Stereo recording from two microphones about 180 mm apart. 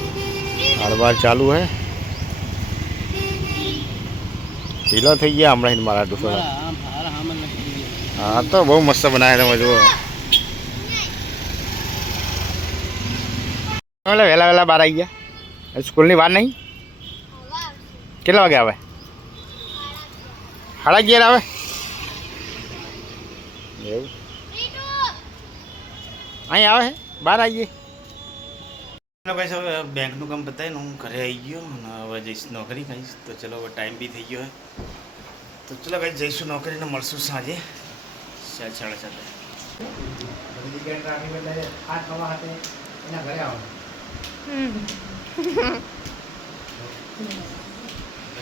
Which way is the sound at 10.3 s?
70° left (ahead or behind).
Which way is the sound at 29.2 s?
Centre (ahead or behind).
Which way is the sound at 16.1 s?
10° left (ahead or behind).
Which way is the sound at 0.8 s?
5° left (ahead or behind).